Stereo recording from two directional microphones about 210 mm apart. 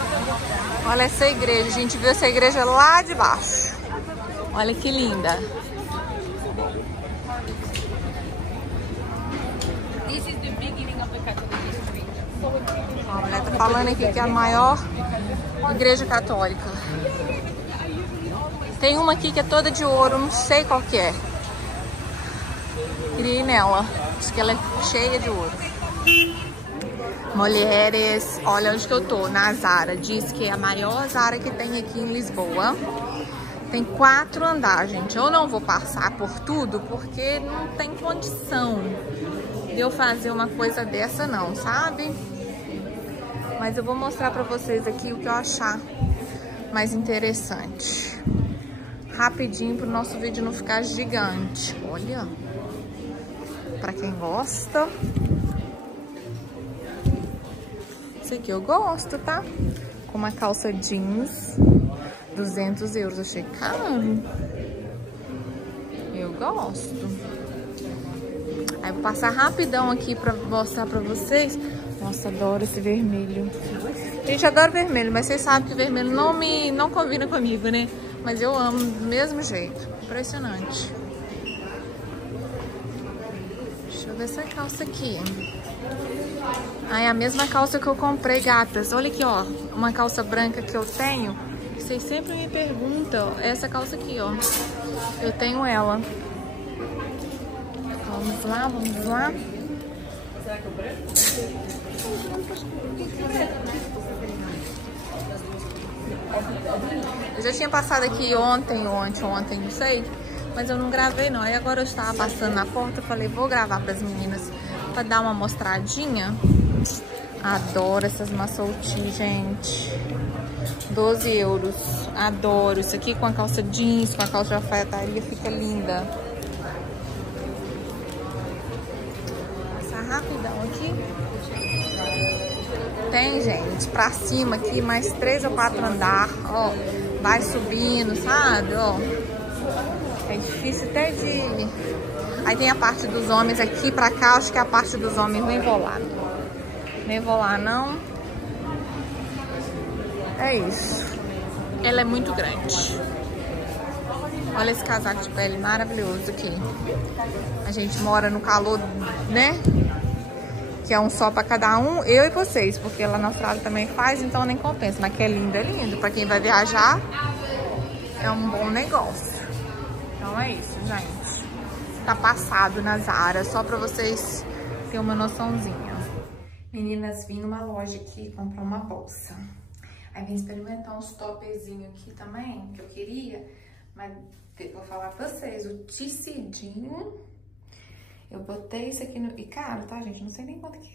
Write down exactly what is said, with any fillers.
Olha essa igreja, a gente viu essa igreja lá de baixo. Olha que linda. A mulher tá falando aqui que é a maior igreja católica. Tem uma aqui que é toda de ouro, não sei qual que é. Queria ir nela, diz que ela é cheia de ouro. Mulheres, olha onde que eu tô, na Zara. Diz que é a maior Zara que tem aqui em Lisboa. Tem quatro andares, gente. Eu não vou passar por tudo porque não tem condição de eu fazer uma coisa dessa não, sabe? Mas eu vou mostrar pra vocês aqui o que eu achar mais interessante. Rapidinho pro nosso vídeo não ficar gigante. Olha, pra quem gosta. Esse aqui eu gosto, tá? Com uma calça jeans, duzentos euros. Achei caro. Eu gosto. Aí vou passar rapidão aqui pra mostrar pra vocês. Nossa, adoro esse vermelho. Gente, adoro vermelho, mas vocês sabem que vermelho não me não combina comigo, né? Mas eu amo do mesmo jeito. Impressionante. Deixa eu ver essa calça aqui. Ah, é a mesma calça que eu comprei, gatas. Olha aqui, ó. Uma calça branca que eu tenho. Vocês sempre me perguntam. Essa calça aqui, ó. Eu tenho ela. Vamos lá, vamos lá. Eu já tinha passado aqui ontem, ou anteontem, não sei. Mas eu não gravei não. Aí agora eu estava passando na porta, eu falei, vou gravar para as meninas para dar uma mostradinha. Adoro essas maçouti, gente. doze euros. Adoro. Isso aqui com a calça jeans, com a calça de alfaiataria, fica linda. Passar rapidão aqui. Tem, gente, pra cima aqui, mais três ou quatro andar, ó. Vai subindo, sabe, ó. É difícil até de... Aí tem a parte dos homens aqui pra cá, acho que a parte dos homens nem vou lá. Nem vou lá, não. É isso. Ela é muito grande. Olha esse casaco de pele maravilhoso aqui. A gente mora no calor, né? Que é um só pra cada um, eu e vocês, porque lá na Austrália também faz, então nem compensa. Mas que é lindo, é lindo. Pra quem vai viajar, é um bom negócio. Então é isso, gente. Tá passado na Zara, só pra vocês terem uma noçãozinha. Meninas, vim numa loja aqui comprar uma bolsa. Aí vim experimentar uns topzinhos aqui também, que eu queria. Mas vou falar pra vocês, o tecidinho... Eu botei isso aqui no... E caro, tá, gente? Não sei nem quanto que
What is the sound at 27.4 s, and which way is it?
Speech, 15° left (ahead or behind).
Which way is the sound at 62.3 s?
15° left (ahead or behind).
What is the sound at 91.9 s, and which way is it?
A woman's voice, 30° left (ahead or behind).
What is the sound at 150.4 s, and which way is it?
A woman's voice, 10° left (ahead or behind).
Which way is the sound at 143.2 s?
15° left (ahead or behind).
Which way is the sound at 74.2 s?
10° left (ahead or behind).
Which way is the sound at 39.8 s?
25° left (ahead or behind).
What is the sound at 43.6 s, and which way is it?
Speech, 10° left (ahead or behind).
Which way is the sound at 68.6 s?
20° left (ahead or behind).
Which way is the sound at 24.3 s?
20° left (ahead or behind).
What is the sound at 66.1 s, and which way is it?
Music, centre (ahead or behind).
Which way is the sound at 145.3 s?
Centre (ahead or behind).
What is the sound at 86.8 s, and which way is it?
A woman's voice, 20° left (ahead or behind).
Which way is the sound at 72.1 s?
10° left (ahead or behind).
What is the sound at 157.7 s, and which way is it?
A woman's voice, 15° left (ahead or behind).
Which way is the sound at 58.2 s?
25° left (ahead or behind).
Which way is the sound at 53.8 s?
15° left (ahead or behind).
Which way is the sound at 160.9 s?
15° left (ahead or behind).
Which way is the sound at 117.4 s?
20° left (ahead or behind).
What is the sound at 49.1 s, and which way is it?
A woman's voice, 15° left (ahead or behind).